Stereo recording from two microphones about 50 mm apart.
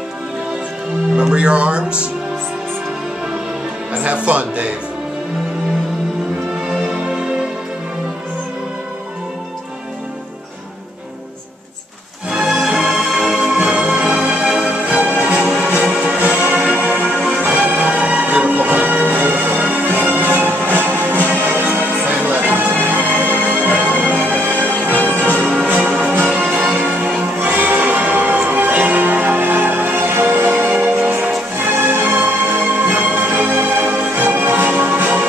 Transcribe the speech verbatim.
Remember your arms? And have fun, Dave.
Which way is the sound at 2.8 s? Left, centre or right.
Centre.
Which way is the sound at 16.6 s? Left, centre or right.
Centre.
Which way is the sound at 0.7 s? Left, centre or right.
Centre.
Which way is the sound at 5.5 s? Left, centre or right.
Centre.